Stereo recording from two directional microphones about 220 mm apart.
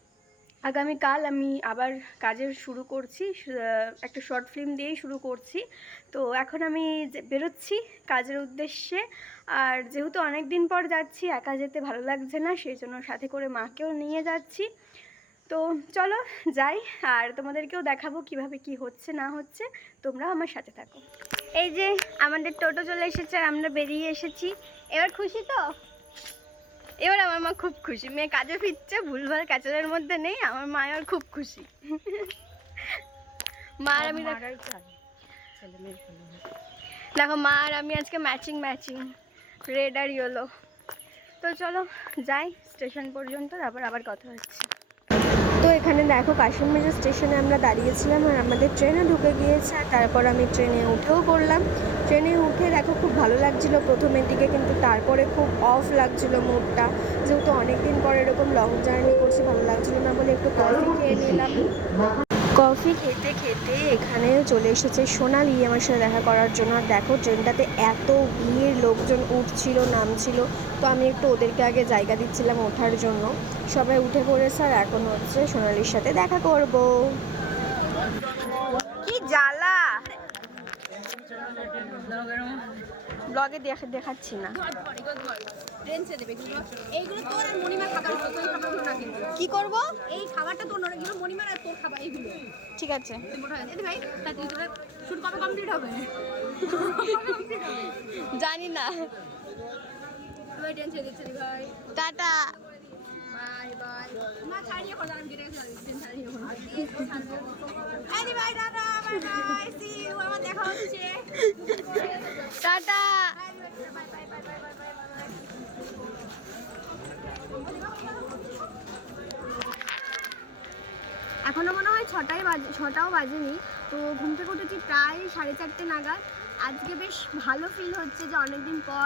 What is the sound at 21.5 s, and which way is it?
A woman's voice, 5° left (ahead or behind).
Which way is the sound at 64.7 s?
30° right (ahead or behind).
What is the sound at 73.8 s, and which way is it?
Speech, 30° right (ahead or behind).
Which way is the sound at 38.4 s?
5° left (ahead or behind).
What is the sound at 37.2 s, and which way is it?
A woman's voice, 5° left (ahead or behind).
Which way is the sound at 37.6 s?
20° right (ahead or behind).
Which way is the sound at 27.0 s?
Centre (ahead or behind).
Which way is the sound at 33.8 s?
5° right (ahead or behind).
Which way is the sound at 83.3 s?
20° left (ahead or behind).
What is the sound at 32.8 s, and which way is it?
Crow, centre (ahead or behind).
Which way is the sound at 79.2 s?
Centre (ahead or behind).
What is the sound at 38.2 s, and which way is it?
Speech, 15° right (ahead or behind).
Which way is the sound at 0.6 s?
5° left (ahead or behind).